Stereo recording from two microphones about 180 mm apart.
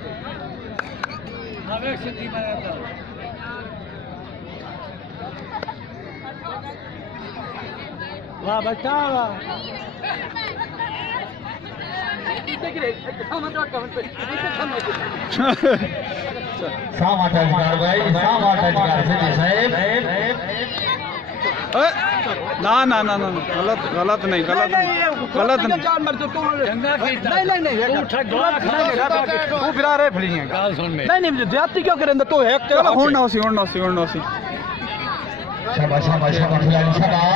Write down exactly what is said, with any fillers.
Va, bastava. सहा वाटाची कारवाई सहा वाटाची कारवाई साहेब ना ना ना ना गलत गलत नहीं गलत गलत नहीं नहीं नहीं तू फिरा रहे फड़ी है नहीं नहीं जाती क्यों करें तो है होना सी होना सी होना सी शाबाश शाबाश शाबाश खिलाड़ी शाबाश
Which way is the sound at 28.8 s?
Centre (ahead or behind).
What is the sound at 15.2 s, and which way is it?
Speech, centre (ahead or behind).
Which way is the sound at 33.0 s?
15° right (ahead or behind).